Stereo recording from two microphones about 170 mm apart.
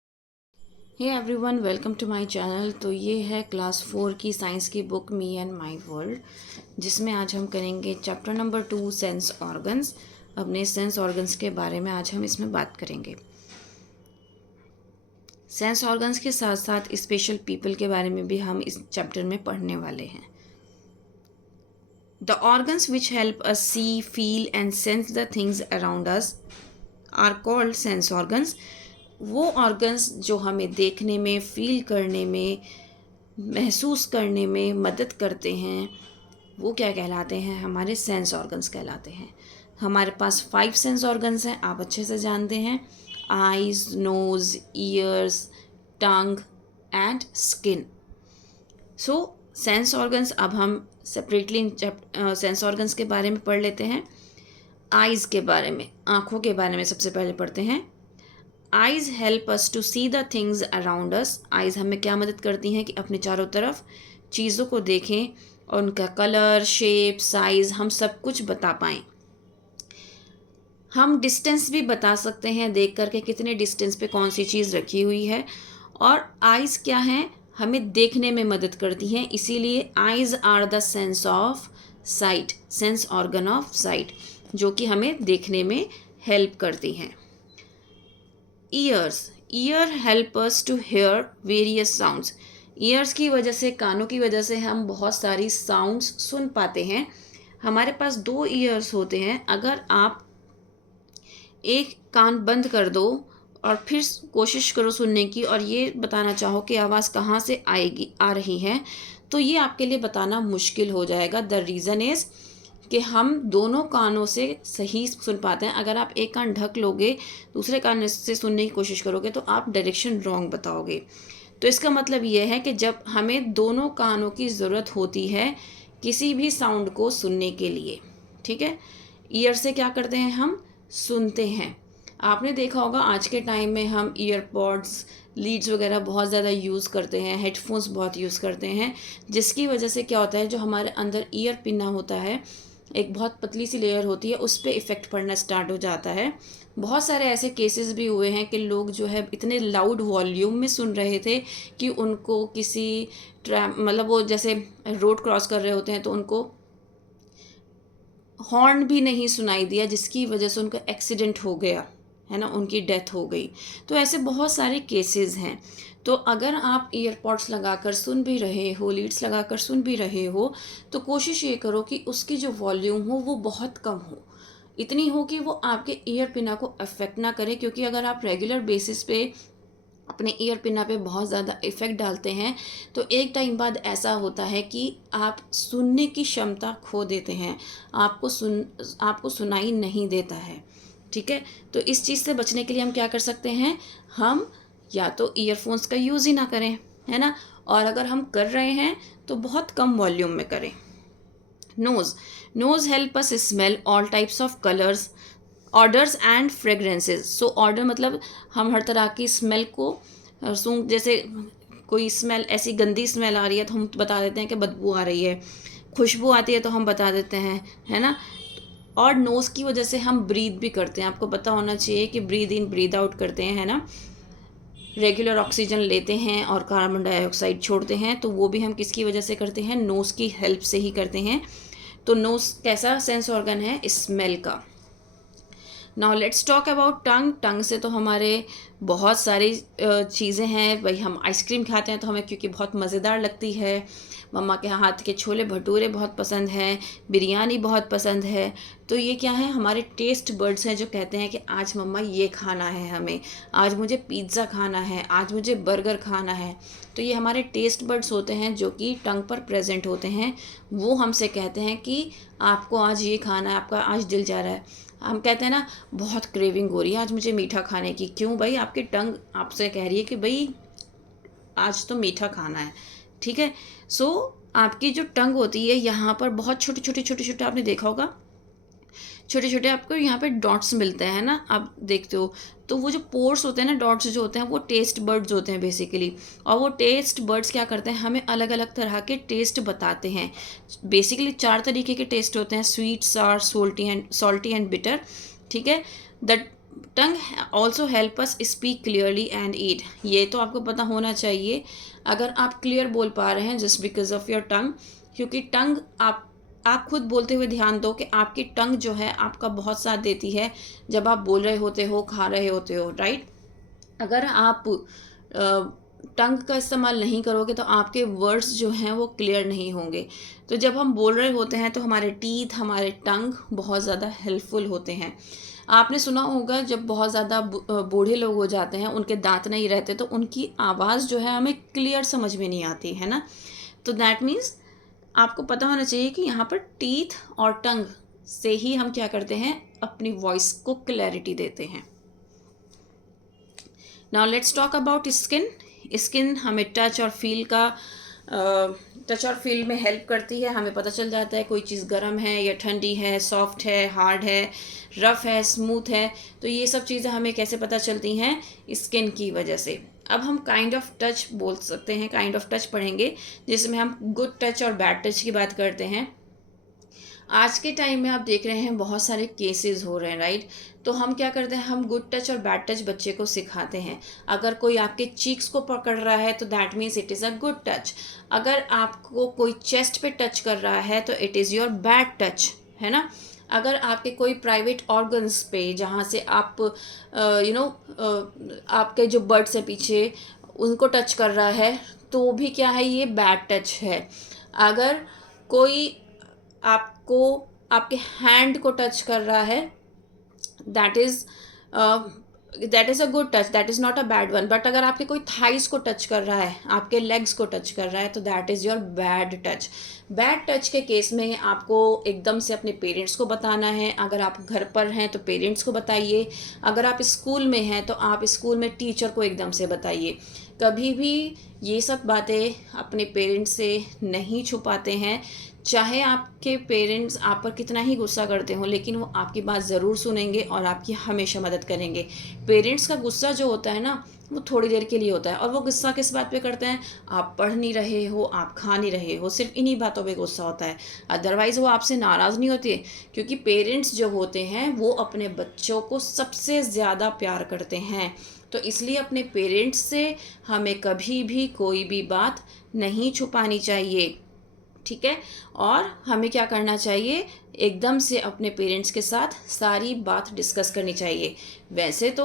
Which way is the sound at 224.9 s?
40° left (ahead or behind).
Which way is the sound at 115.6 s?
35° left (ahead or behind).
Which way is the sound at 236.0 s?
35° left (ahead or behind).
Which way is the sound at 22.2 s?
45° left (ahead or behind).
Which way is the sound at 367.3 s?
45° left (ahead or behind).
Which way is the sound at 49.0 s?
45° left (ahead or behind).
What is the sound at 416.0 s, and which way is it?
A woman's voice, 35° left (ahead or behind).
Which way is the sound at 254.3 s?
40° left (ahead or behind).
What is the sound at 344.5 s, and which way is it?
Speech, 35° left (ahead or behind).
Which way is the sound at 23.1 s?
45° left (ahead or behind).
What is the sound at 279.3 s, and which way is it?
Speech, 45° left (ahead or behind).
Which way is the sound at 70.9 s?
40° left (ahead or behind).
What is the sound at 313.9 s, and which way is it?
A woman's voice, 50° left (ahead or behind).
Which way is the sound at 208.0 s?
35° left (ahead or behind).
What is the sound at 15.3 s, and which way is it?
A woman's voice, 45° left (ahead or behind).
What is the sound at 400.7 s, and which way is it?
Speech, 30° left (ahead or behind).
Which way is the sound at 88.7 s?
45° left (ahead or behind).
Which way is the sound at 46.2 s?
35° left (ahead or behind).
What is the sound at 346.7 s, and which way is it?
A woman's voice, 45° left (ahead or behind).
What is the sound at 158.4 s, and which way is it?
Speech, 35° left (ahead or behind).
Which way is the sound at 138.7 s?
40° left (ahead or behind).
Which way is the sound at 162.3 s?
35° left (ahead or behind).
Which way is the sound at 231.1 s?
40° left (ahead or behind).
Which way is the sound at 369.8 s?
45° left (ahead or behind).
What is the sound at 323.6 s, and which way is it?
A woman's voice, 35° left (ahead or behind).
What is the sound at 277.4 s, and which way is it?
Speech, 45° left (ahead or behind).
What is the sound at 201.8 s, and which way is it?
Speech, 45° left (ahead or behind).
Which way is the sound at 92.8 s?
45° left (ahead or behind).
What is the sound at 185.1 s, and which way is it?
Speech, 35° left (ahead or behind).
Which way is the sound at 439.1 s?
40° left (ahead or behind).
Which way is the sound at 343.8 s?
40° left (ahead or behind).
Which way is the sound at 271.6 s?
40° left (ahead or behind).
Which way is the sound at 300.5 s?
35° left (ahead or behind).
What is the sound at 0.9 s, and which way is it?
A woman's voice, 30° left (ahead or behind).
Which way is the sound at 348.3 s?
25° left (ahead or behind).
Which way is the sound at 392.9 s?
35° left (ahead or behind).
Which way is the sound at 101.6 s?
40° left (ahead or behind).